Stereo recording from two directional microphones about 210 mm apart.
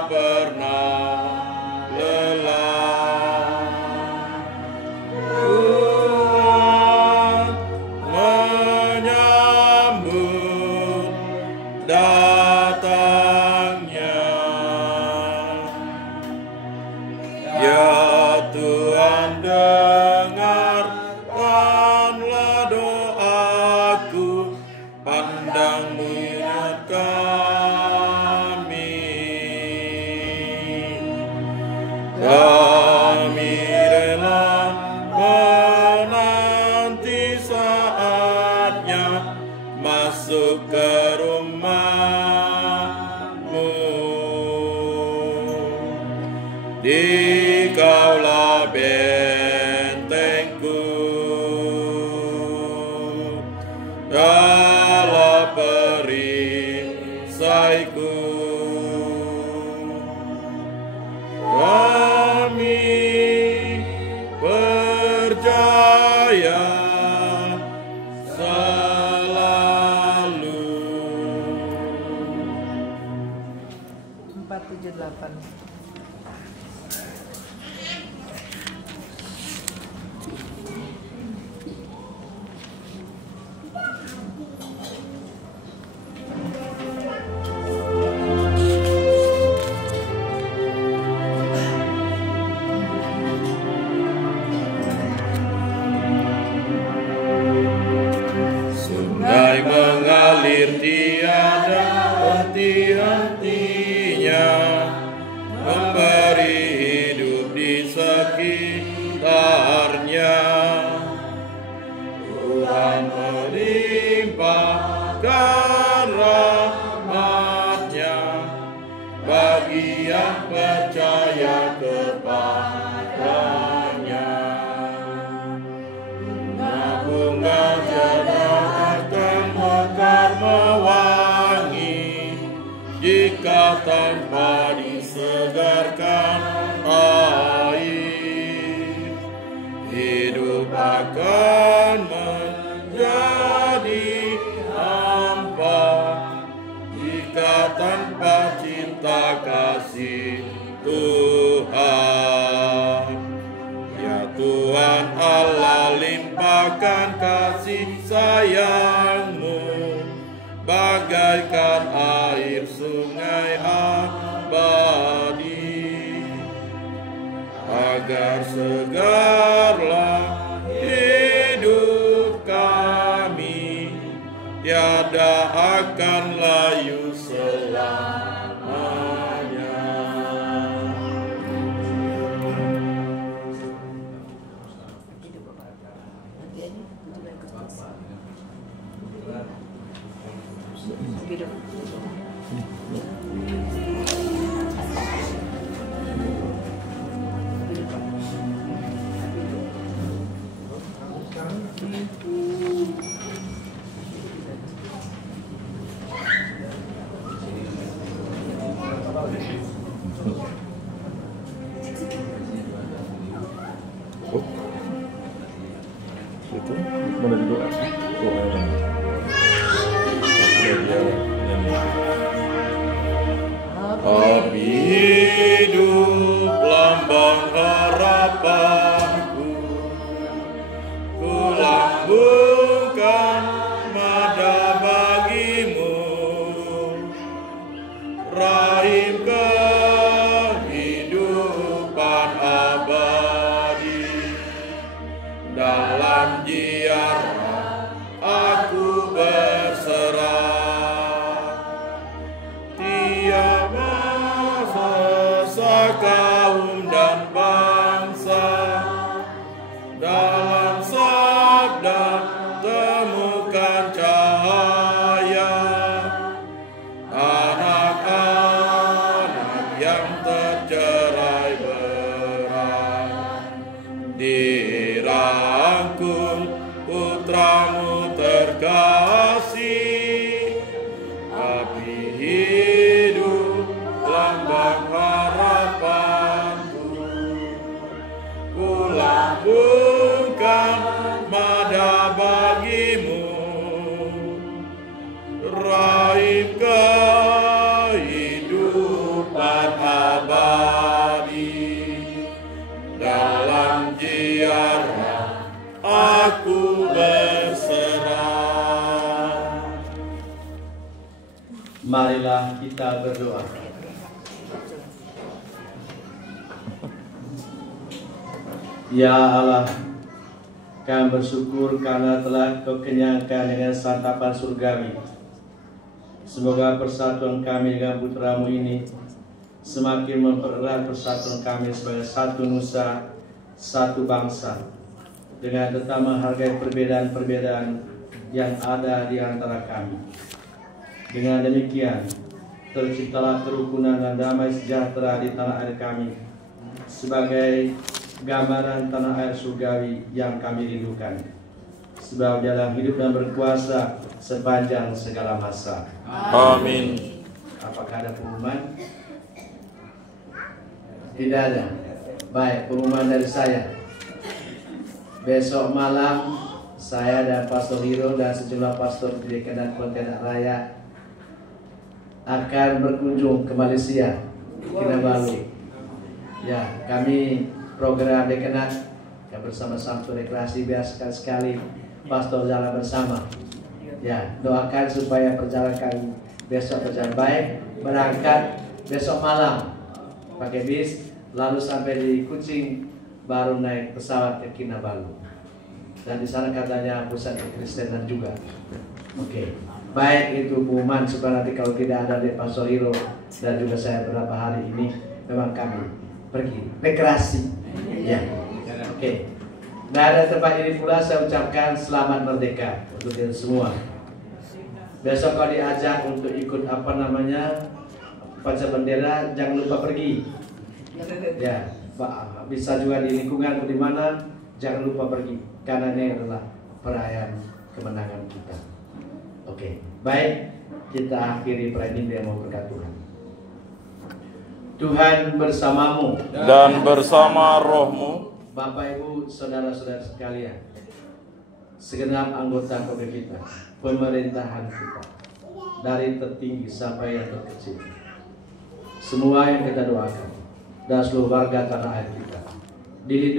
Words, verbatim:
pernah lelah, Tuhan menyambut datangnya. Ya Tuhan, dengarkanlah doaku, pandang minat kami. Kami rela menanti saatnya masuk ke rumah-Mu. Dikaulah bentengku, Allah perisaiku. Kami percaya selalu. empat tujuh delapan. Sungai mengalir tiada henti-hentinya, memberi hidup di sekitarnya. Tuhan melimpahkan rahmat-Nya bagi yang percaya kepada-Nya. Bunga jada akan mekar mewangi jika tanpa disegarkan air. Hidup akan menjadi hampa jika tanpa cinta kasih Tuhan. Ya Tuhan Allah, limpahkan kasih sayang-Mu bagaikan air sungai abadi, agar segarlah hidup kami, tiada akan layu selamanya. Oh, itu mana doa? Doa yang Abi hidup lambang harapanku, ku lambungkan rahim kehidupan abadi. Dalam ziarah aku berserah, tiap masa kaum dan bangsa, dalam sabda temukan cahaya. Anak-anak yang tercerai berai dirangkum putramu terkasih, api hidup lambang harapanku. Kulambungkan mada bagimu, rahim kehidupan abadi. Dalam ziarah aku berserah. Marilah kita berdoa. Ya Allah, kami bersyukur karena telah Kau kenyangkan dengan santapan surgawi. Semoga persatuan kami dengan putramu ini semakin mempererat persatuan kami sebagai satu nusa, satu bangsa, dengan tetap menghargai perbedaan-perbedaan yang ada di antara kami. Dengan demikian, terciptalah kerukunan dan damai sejahtera di tanah air kami, sebagai gambaran tanah air surgawi yang kami rindukan. Sebab Dialah hidup dan berkuasa sepanjang segala masa. Amin. Apakah ada pengumuman? Tidak ada. Baik, pengumuman dari saya. Besok malam saya dan Pastor Hiro dan sejumlah pastor di Dekanat Pontianak Raya akan berkunjung ke Malaysia, Kinabalu. Ya, kami program Dekanat yang bersama-sama rekreasi biasa sekali pastor jalan bersama. Ya, doakan supaya perjalanan kami besok berjalan baik. Berangkat besok malam pakai bis, lalu sampai di Kuching, baru naik pesawat ke Kinabalu. Dan di sana katanya pusat kekristenan juga. Oke, okay. Baik, itu pengumuman supaya nanti kalau tidak ada di Pastor Hiro dan juga saya beberapa hari ini memang kami pergi rekreasi. Ya, oke. Okay. Nah, ada tempat ini pula saya ucapkan selamat merdeka untuk kita semua. Besok kalau diajak untuk ikut apa namanya upacara bendera, jangan lupa pergi. Ya, bisa juga di lingkungan atau di mana, jangan lupa pergi karena ini adalah perayaan kemenangan kita. Oke, okay. Baik, kita akhiri perayaan ini dengan mau berkat Tuhan. Tuhan bersamamu dan bersama rohmu. Bapak Ibu saudara-saudara sekalian, segenap anggota keluarga kita, pemerintahan kita, dari tertinggi sampai yang terkecil, semua yang kita doakan dan seluruh warga tanah air kita dilindungi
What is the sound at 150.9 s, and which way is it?
Mantra, 45° right (ahead or behind).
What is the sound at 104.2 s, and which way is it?
Music, 50° right (ahead or behind).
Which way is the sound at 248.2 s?
50° right (ahead or behind).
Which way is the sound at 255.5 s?
50° right (ahead or behind).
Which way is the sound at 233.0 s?
50° right (ahead or behind).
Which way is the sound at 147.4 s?
50° right (ahead or behind).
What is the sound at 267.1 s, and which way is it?
Mantra, 50° right (ahead or behind).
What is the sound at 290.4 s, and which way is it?
Mantra, 45° right (ahead or behind).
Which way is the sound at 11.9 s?
50° right (ahead or behind).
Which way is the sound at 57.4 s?
50° right (ahead or behind).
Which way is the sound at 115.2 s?
50° right (ahead or behind).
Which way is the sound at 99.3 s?
45° right (ahead or behind).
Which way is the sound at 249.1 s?
45° right (ahead or behind).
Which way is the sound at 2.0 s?
45° right (ahead or behind).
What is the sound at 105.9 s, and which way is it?
Mantra, 50° right (ahead or behind).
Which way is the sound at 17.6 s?
50° right (ahead or behind).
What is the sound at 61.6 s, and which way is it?
Mantra, 45° right (ahead or behind).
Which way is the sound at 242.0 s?
50° right (ahead or behind).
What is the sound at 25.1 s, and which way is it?
Mantra, 50° right (ahead or behind).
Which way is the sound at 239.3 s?
50° right (ahead or behind).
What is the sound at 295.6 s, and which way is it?
Mantra, 45° right (ahead or behind).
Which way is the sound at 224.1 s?
50° right (ahead or behind).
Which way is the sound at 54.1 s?
50° right (ahead or behind).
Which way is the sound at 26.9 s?
50° right (ahead or behind).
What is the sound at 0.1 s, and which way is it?
Mantra, 50° right (ahead or behind).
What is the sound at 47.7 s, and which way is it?
Mantra, 50° right (ahead or behind).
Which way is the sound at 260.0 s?
45° right (ahead or behind).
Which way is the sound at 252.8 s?
50° right (ahead or behind).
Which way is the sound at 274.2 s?
45° right (ahead or behind).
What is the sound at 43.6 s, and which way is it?
Music, 45° right (ahead or behind).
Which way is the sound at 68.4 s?
50° right (ahead or behind).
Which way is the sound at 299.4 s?
45° right (ahead or behind).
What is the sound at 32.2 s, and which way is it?
Mantra, 50° right (ahead or behind).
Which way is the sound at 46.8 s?
50° right (ahead or behind).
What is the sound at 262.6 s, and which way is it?
Mantra, 50° right (ahead or behind).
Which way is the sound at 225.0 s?
50° right (ahead or behind).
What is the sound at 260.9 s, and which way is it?
A capella, 50° right (ahead or behind).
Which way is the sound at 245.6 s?
45° right (ahead or behind).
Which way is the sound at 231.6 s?
50° right (ahead or behind).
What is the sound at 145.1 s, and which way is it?
Mantra, 45° right (ahead or behind).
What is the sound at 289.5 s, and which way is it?
Chant, 45° right (ahead or behind).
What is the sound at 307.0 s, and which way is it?
Mantra, 45° right (ahead or behind).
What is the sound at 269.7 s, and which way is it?
Music, 50° right (ahead or behind).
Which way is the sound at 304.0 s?
50° right (ahead or behind).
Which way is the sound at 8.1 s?
50° right (ahead or behind).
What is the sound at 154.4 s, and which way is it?
Mantra, 45° right (ahead or behind).